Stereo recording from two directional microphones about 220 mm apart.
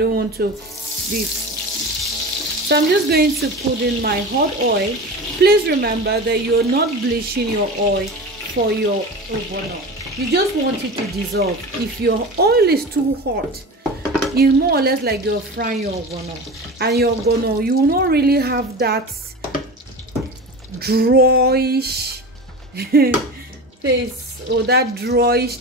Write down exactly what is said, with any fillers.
I don't want to be. So I'm just going to put in my hot oil. Please remember that you're not bleaching your oil for your ogbono. You just want it to dissolve. If your oil is too hot, it's more or less like you're frying your ogbono, and your ogbono, you will not really have that drawish face or that drawish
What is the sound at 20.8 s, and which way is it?
Speech, 45° right (ahead or behind).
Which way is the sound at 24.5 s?
45° right (ahead or behind).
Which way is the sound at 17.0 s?
45° right (ahead or behind).